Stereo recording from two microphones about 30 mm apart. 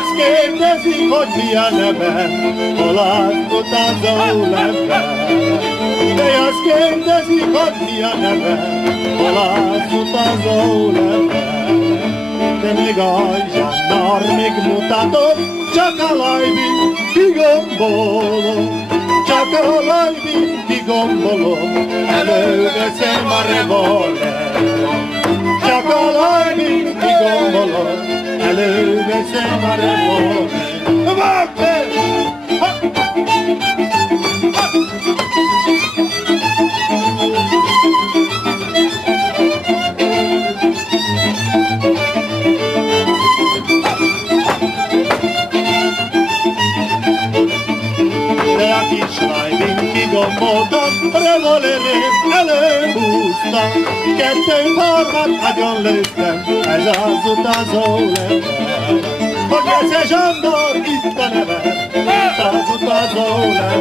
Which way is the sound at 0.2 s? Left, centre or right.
Centre.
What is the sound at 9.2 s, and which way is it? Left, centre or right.
Music, centre.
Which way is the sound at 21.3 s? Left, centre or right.
Right.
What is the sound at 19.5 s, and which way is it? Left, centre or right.
Music, right.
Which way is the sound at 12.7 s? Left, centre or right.
Centre.